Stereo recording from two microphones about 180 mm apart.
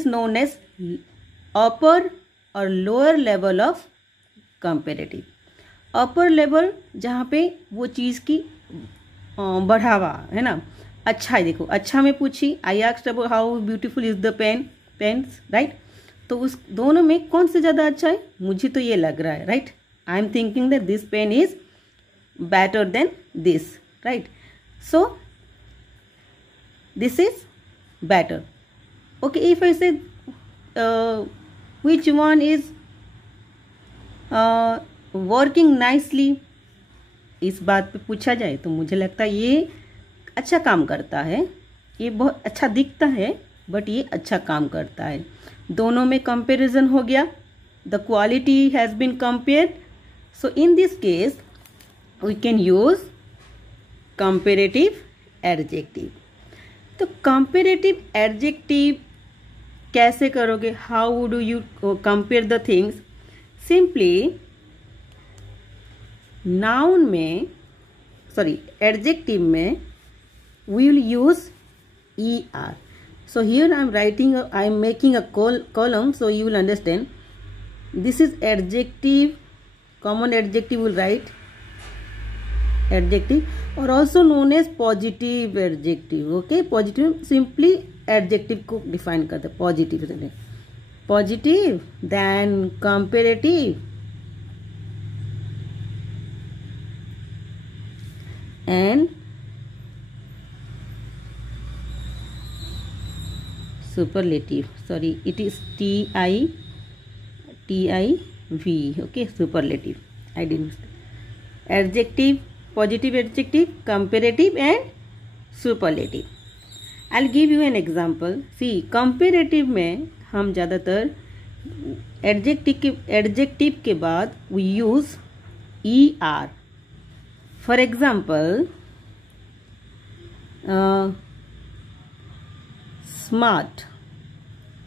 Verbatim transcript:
known as upper और lower level of comparative. upper level जहाँ पे वो चीज़ की बढ़ावा है ना, अच्छा है, देखो अच्छा में पूछी, I asked about how beautiful is the pen pens right, तो उस दोनों में कौन से ज़्यादा अच्छा है, मुझे तो ये लग रहा है right, I am thinking that this pen is better than this right, so this is better. Okay, if I से which one is uh, working nicely, इस बात पे पूछा जाए तो मुझे लगता है ये अच्छा काम करता है, ये बहुत अच्छा दिखता है बट ये अच्छा काम करता है. दोनों में कंपैरिजन हो गया, the quality has been compared, so in this case we can use comparative adjective. तो कंपैरेटिव एडजेक्टिव कैसे करोगे, how do you compare the things. Simply noun में सॉरी एडजेक्टिव में we will use E R. So here I am writing, I am making a column, so you will understand. This is adjective, common adjective will write adjective और also known as positive adjective. Okay, positive simply adjective को define करते हैं, positive से positive then comparative and superlative. Sorry, it is T I T I we. Okay, superlative. I didn't adjective, positive adjective, comparative and superlative. I'll give you an example. See, comparative में हम ज़्यादातर adjective के adjective के बाद we use er. For example, uh, smart.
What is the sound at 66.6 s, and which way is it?
Speech, 5° left (ahead or behind).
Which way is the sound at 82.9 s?
20° left (ahead or behind).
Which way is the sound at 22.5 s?
Centre (ahead or behind).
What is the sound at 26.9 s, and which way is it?
Speech, centre (ahead or behind).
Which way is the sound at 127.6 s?
5° left (ahead or behind).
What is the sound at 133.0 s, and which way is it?
A woman's voice, 25° left (ahead or behind).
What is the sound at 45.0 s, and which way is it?
A woman's voice, centre (ahead or behind).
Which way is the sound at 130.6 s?
25° left (ahead or behind).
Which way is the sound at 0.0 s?
Centre (ahead or behind).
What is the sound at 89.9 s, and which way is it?
Speech, 20° left (ahead or behind).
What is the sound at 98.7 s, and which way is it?
Speech, 25° left (ahead or behind).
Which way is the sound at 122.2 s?
5° left (ahead or behind).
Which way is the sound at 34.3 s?
Centre (ahead or behind).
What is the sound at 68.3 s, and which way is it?
A woman's voice, 20° left (ahead or behind).